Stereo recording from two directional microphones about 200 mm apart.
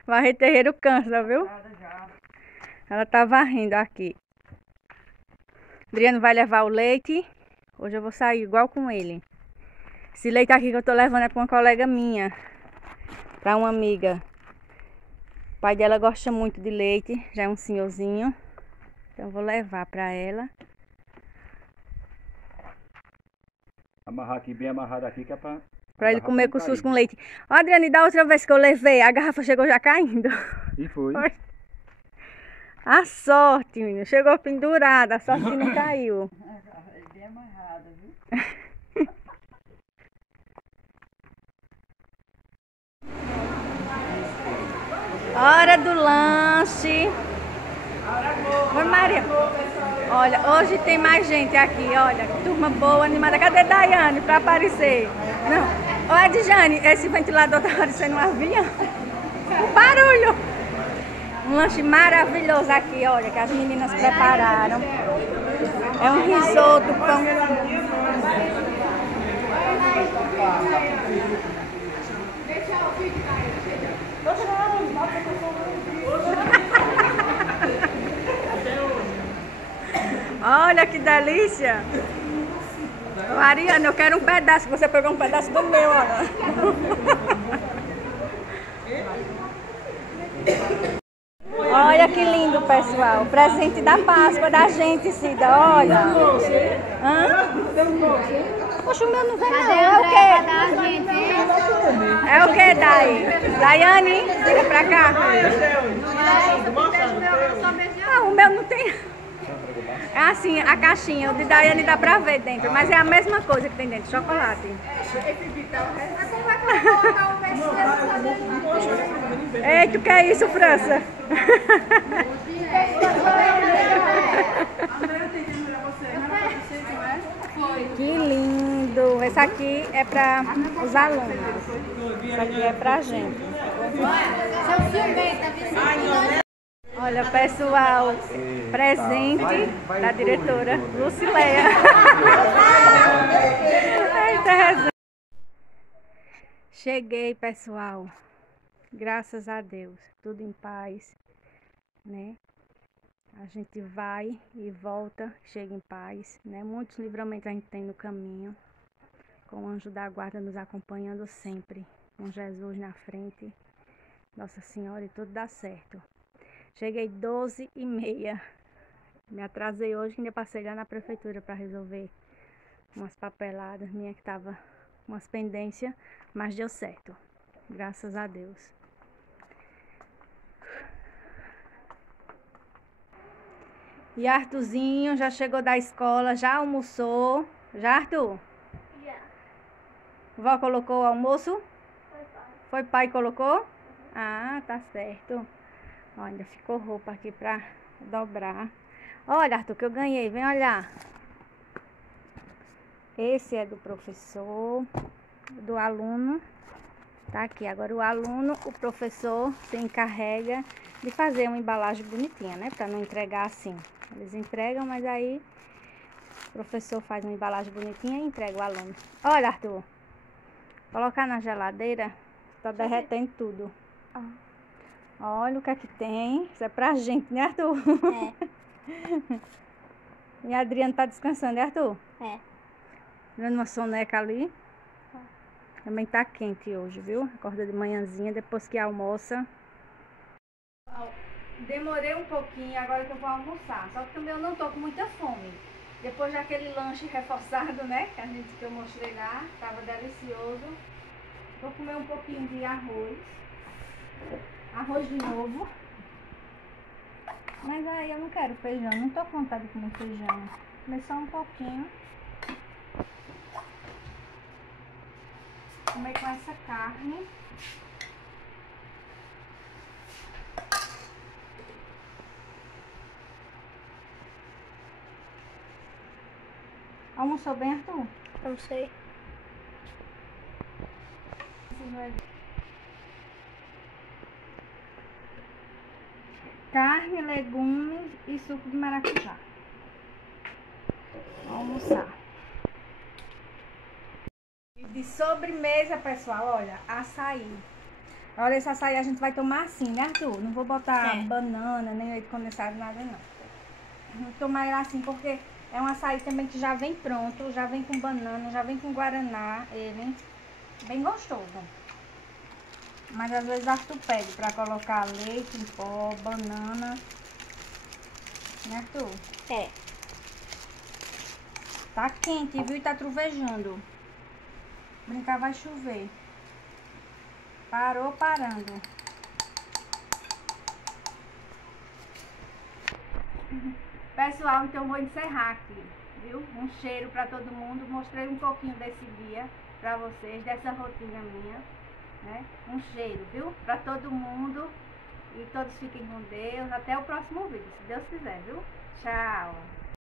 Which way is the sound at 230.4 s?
Centre (ahead or behind).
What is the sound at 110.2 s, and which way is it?
A woman's voice, centre (ahead or behind).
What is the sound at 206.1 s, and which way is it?
Speech, 15° right (ahead or behind).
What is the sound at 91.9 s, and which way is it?
A man's voice, centre (ahead or behind).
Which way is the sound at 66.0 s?
Centre (ahead or behind).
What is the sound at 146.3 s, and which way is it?
A woman's voice, centre (ahead or behind).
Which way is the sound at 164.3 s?
5° left (ahead or behind).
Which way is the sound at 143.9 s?
5° left (ahead or behind).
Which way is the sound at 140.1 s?
Centre (ahead or behind).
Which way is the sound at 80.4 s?
Centre (ahead or behind).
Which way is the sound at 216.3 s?
10° left (ahead or behind).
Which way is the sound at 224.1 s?
15° right (ahead or behind).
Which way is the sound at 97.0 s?
5° right (ahead or behind).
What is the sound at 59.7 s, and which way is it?
Speech, 5° right (ahead or behind).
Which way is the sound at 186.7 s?
Centre (ahead or behind).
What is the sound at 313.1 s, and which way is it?
Speech, 5° left (ahead or behind).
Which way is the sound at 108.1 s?
Centre (ahead or behind).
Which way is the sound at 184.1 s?
Centre (ahead or behind).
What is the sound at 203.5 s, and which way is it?
Speech, 5° left (ahead or behind).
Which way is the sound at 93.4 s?
Centre (ahead or behind).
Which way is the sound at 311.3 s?
10° right (ahead or behind).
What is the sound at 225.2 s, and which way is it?
A woman's voice, centre (ahead or behind).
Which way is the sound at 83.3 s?
Centre (ahead or behind).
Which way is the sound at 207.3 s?
5° right (ahead or behind).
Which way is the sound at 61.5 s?
5° left (ahead or behind).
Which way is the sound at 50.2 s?
Centre (ahead or behind).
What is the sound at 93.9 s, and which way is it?
A woman's voice, 10° right (ahead or behind).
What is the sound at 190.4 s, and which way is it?
Speech, centre (ahead or behind).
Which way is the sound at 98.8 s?
Centre (ahead or behind).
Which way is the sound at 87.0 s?
Centre (ahead or behind).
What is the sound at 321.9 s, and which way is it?
Speech, 5° left (ahead or behind).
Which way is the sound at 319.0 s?
5° left (ahead or behind).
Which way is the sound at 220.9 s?
5° left (ahead or behind).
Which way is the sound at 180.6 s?
Centre (ahead or behind).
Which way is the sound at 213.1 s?
Centre (ahead or behind).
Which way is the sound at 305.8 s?
Centre (ahead or behind).